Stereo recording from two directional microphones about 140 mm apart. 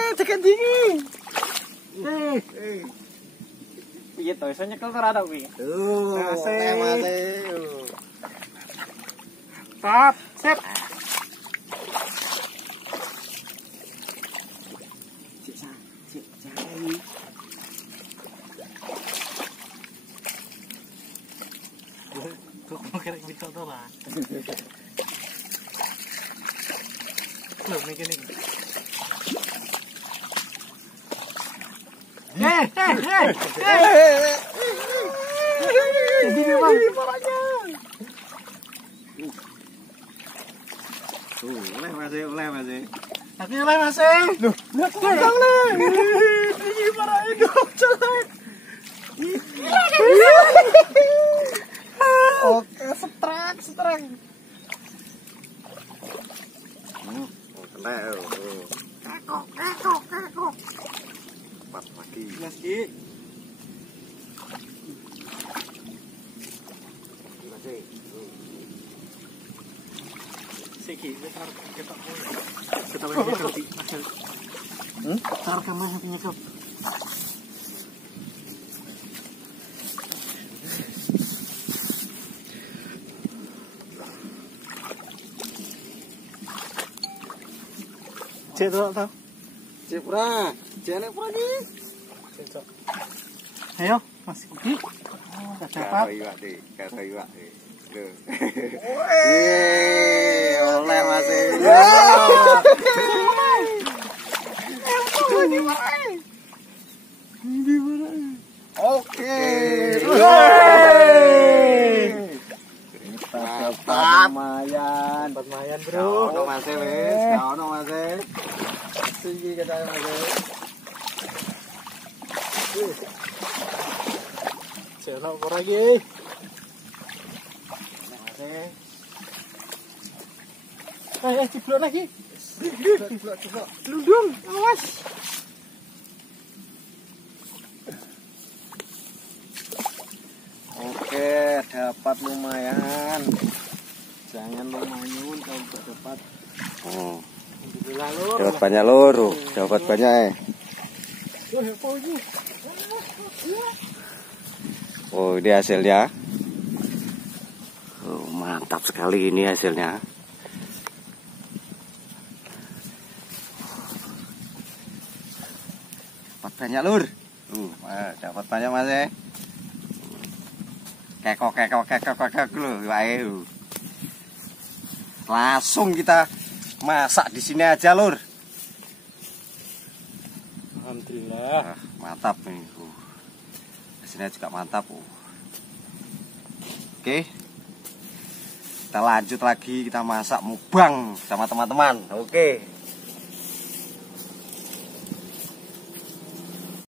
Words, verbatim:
tekan dingin. Eh, eh. Iya toh, iso nyekel ora ta kuwi. Tuh, mate. Tap, sip. Sik sa, sik jari. Kok mau kerek bisa to lah. Loh, mikir iki. Eh, eh, eh, eh. Ini bang, ini parahnya. Tuh, oleh masih, oleh masih. Tapi oleh masih. Loh, lihat kandang leh. Ini parahnya dong, colek. Oke, setrek, setrek. Hmm, kena. Kekok, kekok, kekok. Empat lagi. Lagi. Masih. Siki, besar kita boleh. Kita boleh nyekel. Hmm? Tar kamu yang nyekel. Cek tu tak? Cek pura. Jangan apa lagi? Ayo, masih pergi. Oh, dapat. Iwak deh, kata iwak deh. Yeay, oleh masih. Oke. Dapat lumayan, dapat lumayan bro. Kau masih wes, kau masih. Tinggi kita masih. Celok apa lagi? Masih. Eh, eh, ciblok lagi. Ciblok, ciblok. Lundung, awas. Oke, dapat lumayan. Jangan lumayan kalau tidak dapat. Oh. Dapat banyak loro, dapat banyak eh. Oh, ini hasilnya. Oh, mantap sekali ini hasilnya. Dapat banyak lur. Uh, dapat banyak mas eh. Kekok kekok kekok kekok lho, wae. Langsung kita masak di sini aja lur. Alhamdulillah. Ah, mantap nih. Uh. Hasilnya juga mantap. Uh. Oke. Kita lanjut lagi, kita masak mukbang sama teman-teman. Oke.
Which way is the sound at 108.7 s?
Centre (ahead or behind).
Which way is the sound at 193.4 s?
60° left (ahead or behind).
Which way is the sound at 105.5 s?
10° left (ahead or behind).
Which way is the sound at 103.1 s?
10° right (ahead or behind).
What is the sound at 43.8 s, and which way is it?
Speech, 5° left (ahead or behind).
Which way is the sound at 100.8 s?
15° right (ahead or behind).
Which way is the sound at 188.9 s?
Centre (ahead or behind).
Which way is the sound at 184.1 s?
Centre (ahead or behind).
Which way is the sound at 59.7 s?
Centre (ahead or behind).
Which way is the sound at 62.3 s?
Centre (ahead or behind).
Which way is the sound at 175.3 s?
Centre (ahead or behind).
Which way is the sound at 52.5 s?
20° left (ahead or behind).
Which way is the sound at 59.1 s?
20° right (ahead or behind).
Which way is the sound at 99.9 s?
20° left (ahead or behind).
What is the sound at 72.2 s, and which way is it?
Speech, 15° left (ahead or behind).